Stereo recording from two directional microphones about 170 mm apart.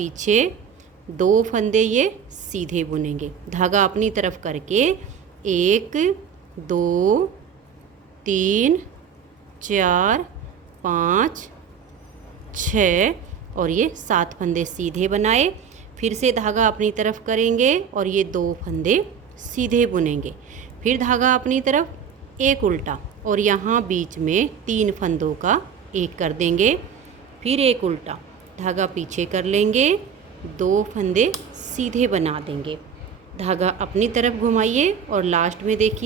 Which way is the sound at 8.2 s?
50° right (ahead or behind).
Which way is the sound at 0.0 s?
45° right (ahead or behind).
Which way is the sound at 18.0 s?
50° right (ahead or behind).